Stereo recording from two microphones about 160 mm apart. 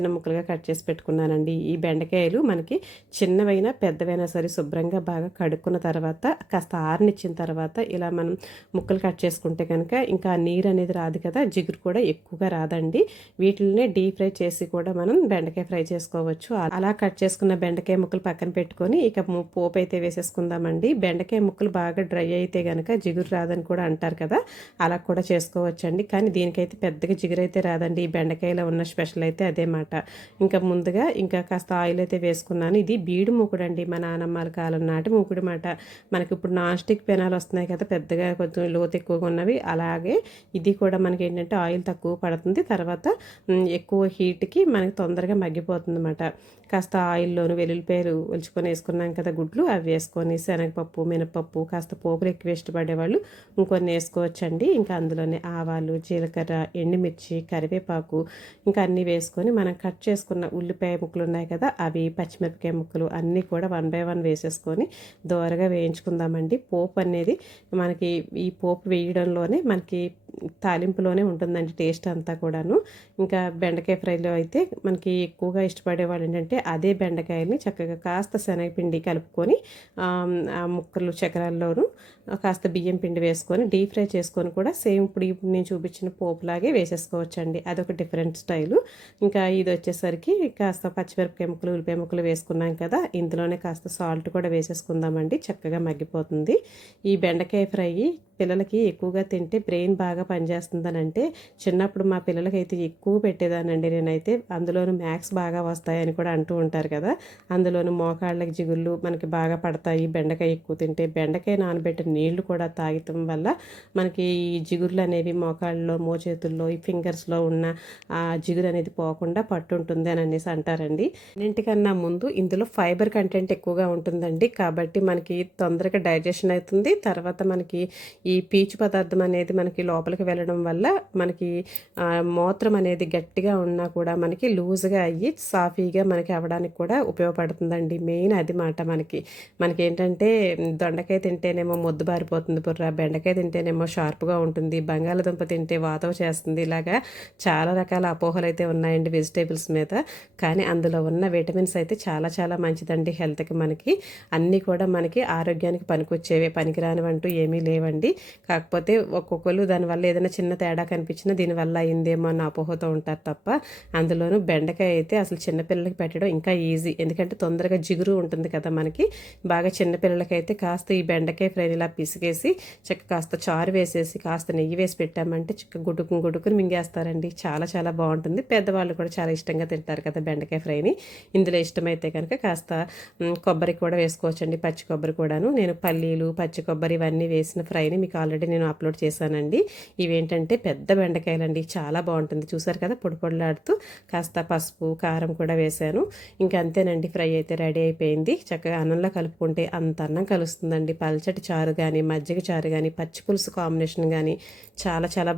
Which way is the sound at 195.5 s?
55° left (ahead or behind).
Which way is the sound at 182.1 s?
55° left (ahead or behind).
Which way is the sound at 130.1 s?
60° left (ahead or behind).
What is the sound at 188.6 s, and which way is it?
Speech, centre (ahead or behind).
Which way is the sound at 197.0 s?
55° left (ahead or behind).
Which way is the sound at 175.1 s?
Centre (ahead or behind).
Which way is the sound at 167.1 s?
Centre (ahead or behind).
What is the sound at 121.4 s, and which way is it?
A woman's voice, 50° left (ahead or behind).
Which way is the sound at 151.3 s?
Centre (ahead or behind).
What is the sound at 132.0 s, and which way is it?
Speech, 10° left (ahead or behind).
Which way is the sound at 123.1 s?
Centre (ahead or behind).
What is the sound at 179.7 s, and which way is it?
A woman's voice, 60° left (ahead or behind).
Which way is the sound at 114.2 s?
5° left (ahead or behind).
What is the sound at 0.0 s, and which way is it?
Speech, 5° right (ahead or behind).